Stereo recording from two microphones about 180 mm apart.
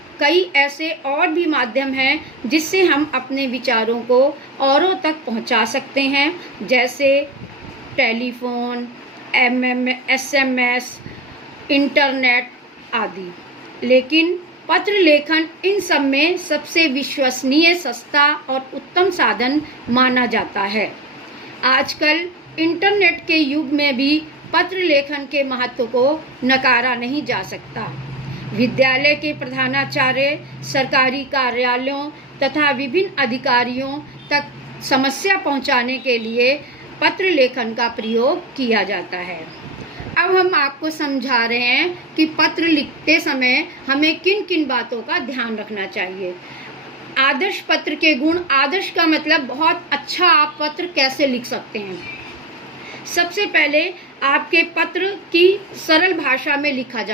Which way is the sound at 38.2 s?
60° right (ahead or behind).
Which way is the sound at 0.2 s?
60° right (ahead or behind).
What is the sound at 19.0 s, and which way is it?
A woman's voice, 55° right (ahead or behind).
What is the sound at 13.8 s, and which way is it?
A woman's voice, 60° right (ahead or behind).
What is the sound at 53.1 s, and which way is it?
A woman's voice, 60° right (ahead or behind).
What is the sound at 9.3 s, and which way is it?
A woman's voice, 60° right (ahead or behind).